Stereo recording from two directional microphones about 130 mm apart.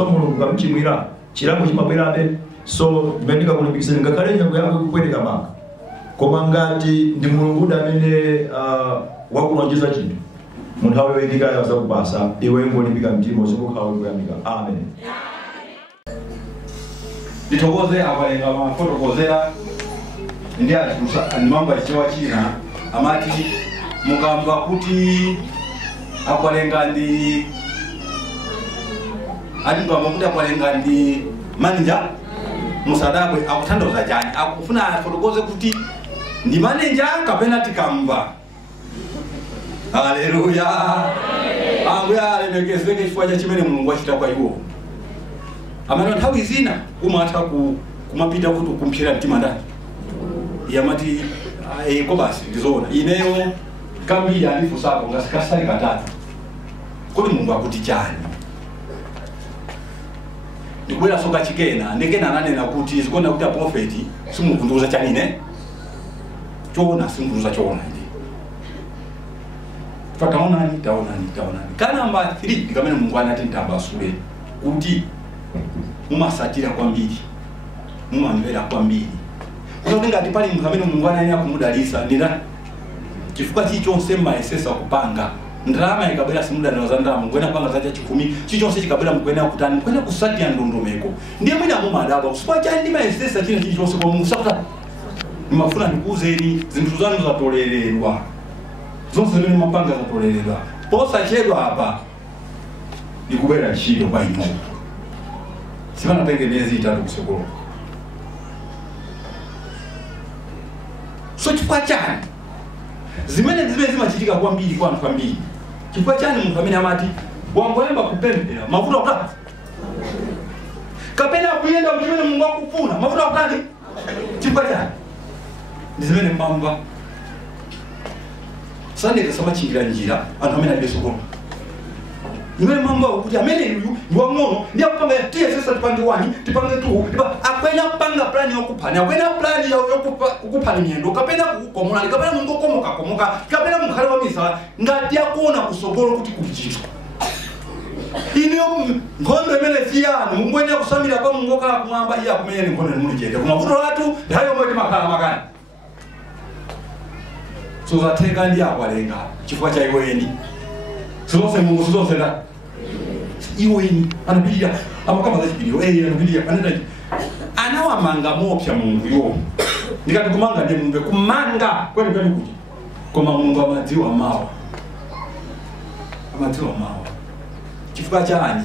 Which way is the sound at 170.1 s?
Centre (ahead or behind).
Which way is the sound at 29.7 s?
5° left (ahead or behind).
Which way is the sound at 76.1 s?
Centre (ahead or behind).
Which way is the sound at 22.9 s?
Centre (ahead or behind).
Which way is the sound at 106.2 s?
Centre (ahead or behind).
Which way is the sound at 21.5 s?
5° left (ahead or behind).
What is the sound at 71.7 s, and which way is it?
A man's voice, centre (ahead or behind).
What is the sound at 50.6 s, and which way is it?
A man's voice, centre (ahead or behind).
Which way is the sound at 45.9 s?
Centre (ahead or behind).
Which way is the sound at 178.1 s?
Centre (ahead or behind).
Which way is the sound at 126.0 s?
Centre (ahead or behind).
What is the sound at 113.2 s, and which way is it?
A man's voice, 5° left (ahead or behind).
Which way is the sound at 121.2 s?
Centre (ahead or behind).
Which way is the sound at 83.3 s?
Centre (ahead or behind).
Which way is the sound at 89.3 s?
Centre (ahead or behind).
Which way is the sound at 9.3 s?
5° left (ahead or behind).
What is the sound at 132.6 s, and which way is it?
A man's voice, 5° left (ahead or behind).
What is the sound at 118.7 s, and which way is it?
A man's voice, centre (ahead or behind).